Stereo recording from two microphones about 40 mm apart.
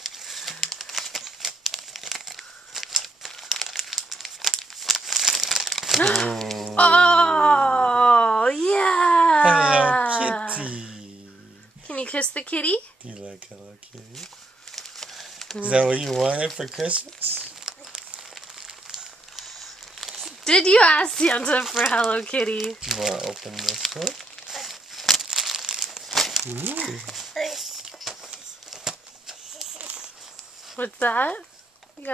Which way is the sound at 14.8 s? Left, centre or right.
Centre.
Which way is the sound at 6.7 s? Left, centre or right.
Left.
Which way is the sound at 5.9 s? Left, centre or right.
Centre.